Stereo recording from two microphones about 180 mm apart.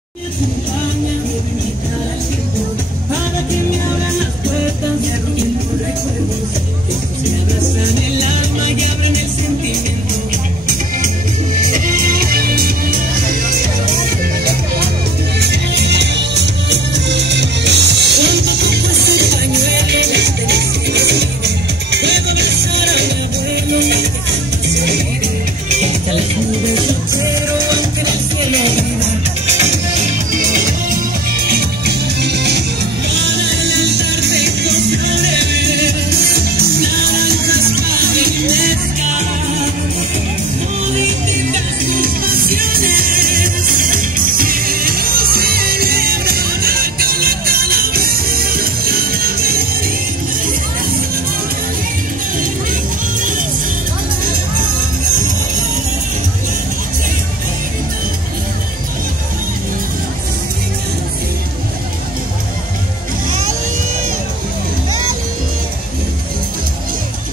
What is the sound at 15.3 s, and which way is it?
Music, 65° right (ahead or behind).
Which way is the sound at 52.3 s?
50° right (ahead or behind).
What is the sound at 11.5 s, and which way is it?
Music, 45° right (ahead or behind).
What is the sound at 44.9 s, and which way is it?
Music, 55° right (ahead or behind).